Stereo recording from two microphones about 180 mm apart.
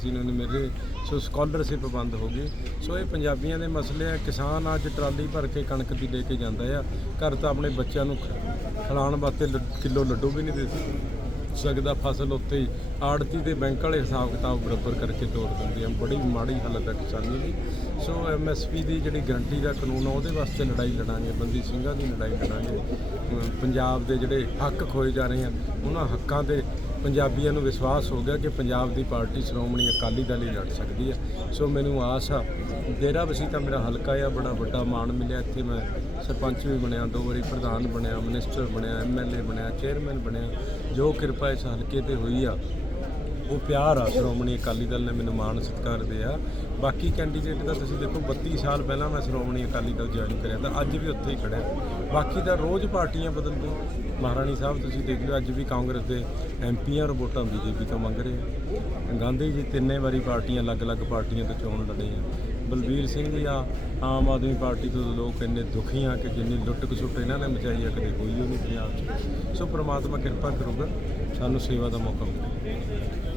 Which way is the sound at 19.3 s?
Centre (ahead or behind).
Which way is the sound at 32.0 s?
30° left (ahead or behind).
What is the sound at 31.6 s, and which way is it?
Speech, 15° left (ahead or behind).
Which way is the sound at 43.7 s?
25° left (ahead or behind).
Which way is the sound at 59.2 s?
Centre (ahead or behind).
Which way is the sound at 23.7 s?
Centre (ahead or behind).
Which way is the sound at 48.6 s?
Centre (ahead or behind).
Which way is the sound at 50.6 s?
30° left (ahead or behind).